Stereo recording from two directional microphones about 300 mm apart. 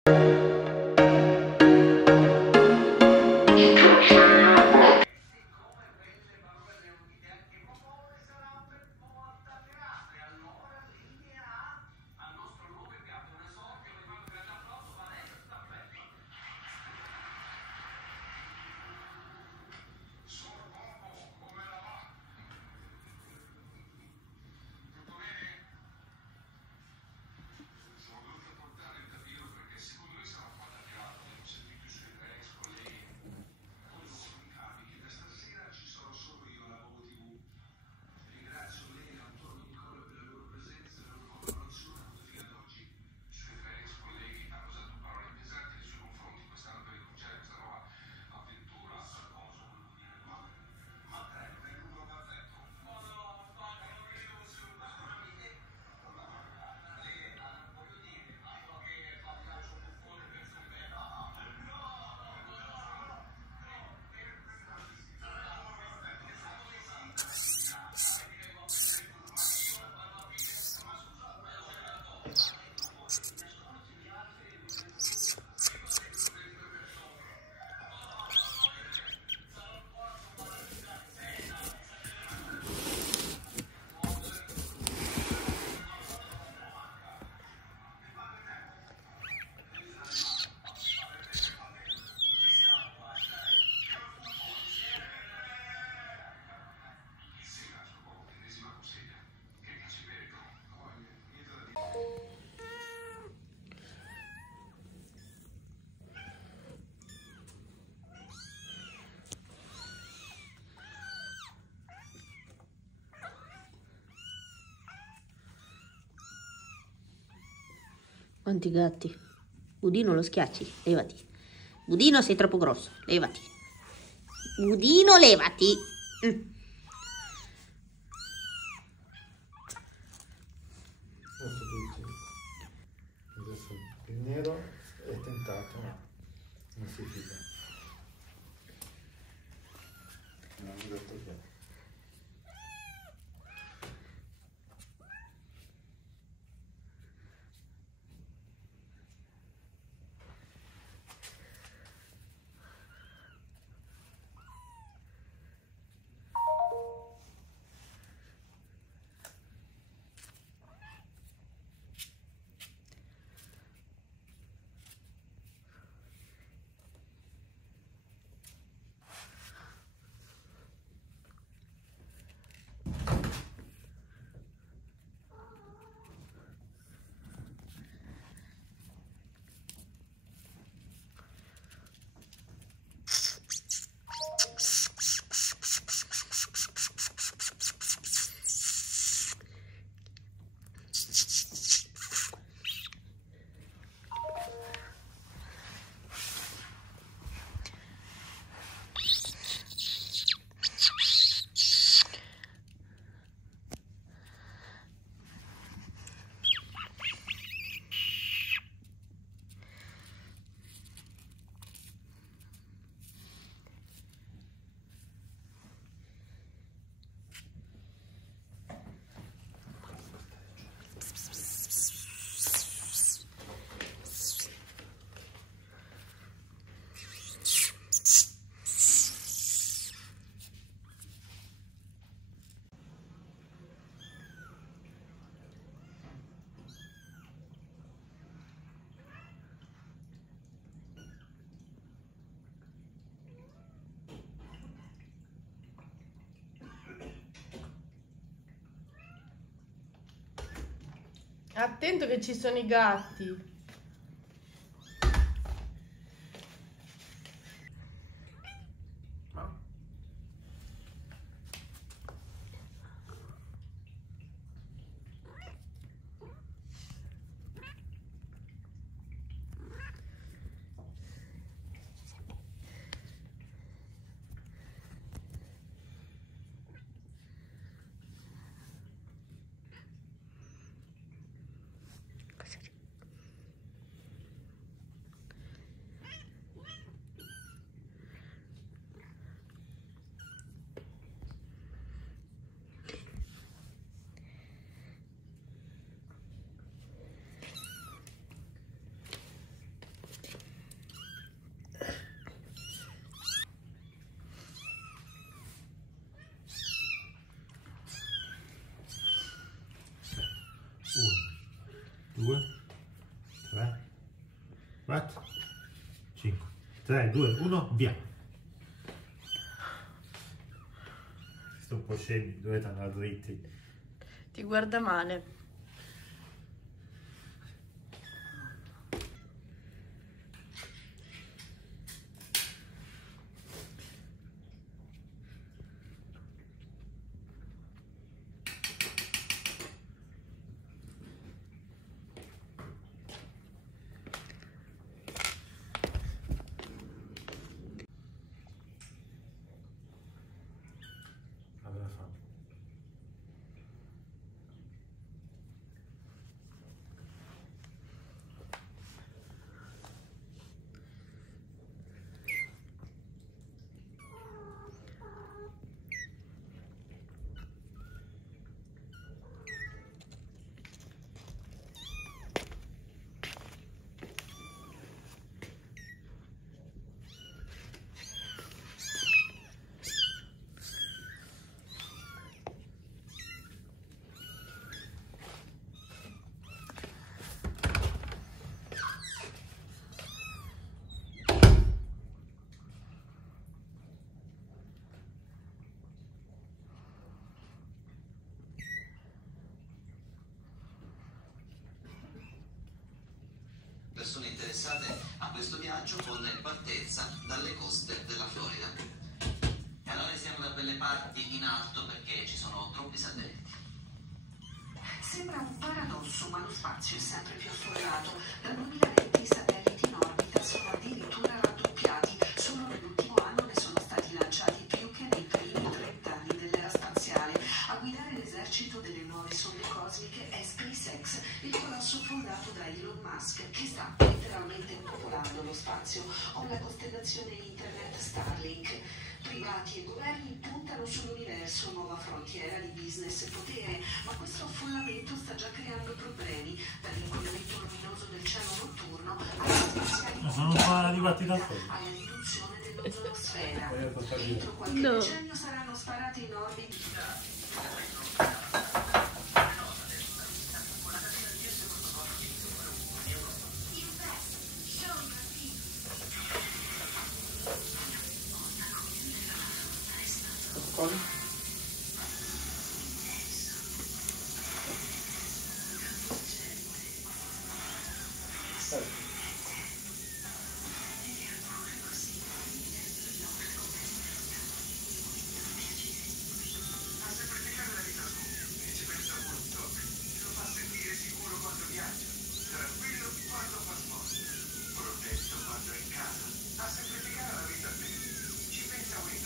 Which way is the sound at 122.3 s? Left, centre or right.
Centre.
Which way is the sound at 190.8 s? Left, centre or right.
Centre.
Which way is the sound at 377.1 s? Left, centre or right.
Centre.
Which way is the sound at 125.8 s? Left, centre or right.
Centre.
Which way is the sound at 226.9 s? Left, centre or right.
Centre.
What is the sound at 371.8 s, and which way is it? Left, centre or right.
Cat, centre.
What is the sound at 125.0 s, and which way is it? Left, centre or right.
Speech, centre.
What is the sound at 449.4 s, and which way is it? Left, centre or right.
Speech, centre.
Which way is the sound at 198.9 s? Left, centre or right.
Centre.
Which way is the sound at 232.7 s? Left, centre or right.
Centre.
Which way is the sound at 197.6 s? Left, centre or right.
Centre.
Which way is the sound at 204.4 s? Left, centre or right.
Centre.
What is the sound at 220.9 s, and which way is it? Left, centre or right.
Music, centre.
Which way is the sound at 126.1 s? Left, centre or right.
Centre.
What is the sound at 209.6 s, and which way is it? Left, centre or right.
Horse, centre.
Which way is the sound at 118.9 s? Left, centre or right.
Centre.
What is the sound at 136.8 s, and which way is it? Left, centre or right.
Cat, centre.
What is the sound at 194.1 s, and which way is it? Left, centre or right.
Music, centre.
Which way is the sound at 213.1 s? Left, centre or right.
Centre.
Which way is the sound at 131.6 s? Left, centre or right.
Centre.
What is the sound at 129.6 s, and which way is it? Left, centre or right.
Fowl, centre.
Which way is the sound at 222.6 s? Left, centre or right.
Centre.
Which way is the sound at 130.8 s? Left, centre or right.
Centre.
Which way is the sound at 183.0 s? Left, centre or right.
Centre.